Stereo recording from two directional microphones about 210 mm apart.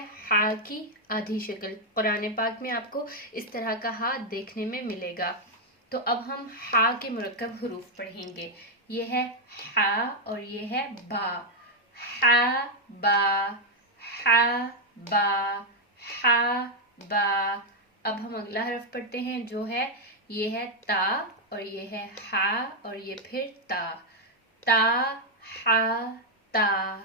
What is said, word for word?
हा की आधी शक्ल कुरान पाक में आपको इस तरह का हा देखने में मिलेगा। तो अब हम हा के मुरक्कब हरूफ पढ़ेंगे। ये है हा और ये है बा। हा बा, हा बा, हा बा। अब हम अगला हरफ पढ़ते हैं जो है ये है ता और ये है हा और ये फिर ता। ता हा ता।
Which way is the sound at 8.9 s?
50° left (ahead or behind).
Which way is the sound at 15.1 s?
45° left (ahead or behind).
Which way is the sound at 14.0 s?
50° left (ahead or behind).